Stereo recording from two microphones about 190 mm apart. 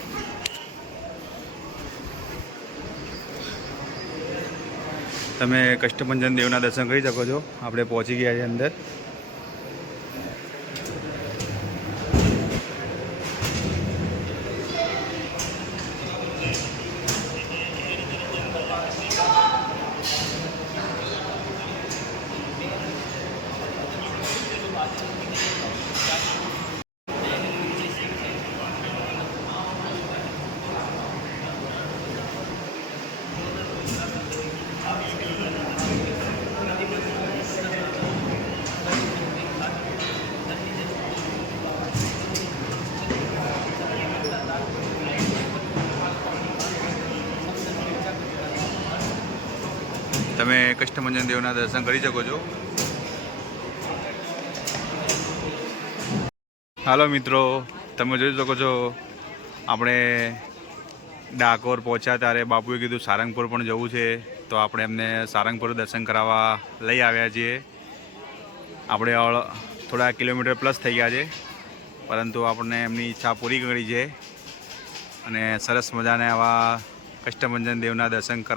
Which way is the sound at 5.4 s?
10° left (ahead or behind).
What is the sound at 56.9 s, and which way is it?
Speech, 5° right (ahead or behind).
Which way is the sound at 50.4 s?
10° left (ahead or behind).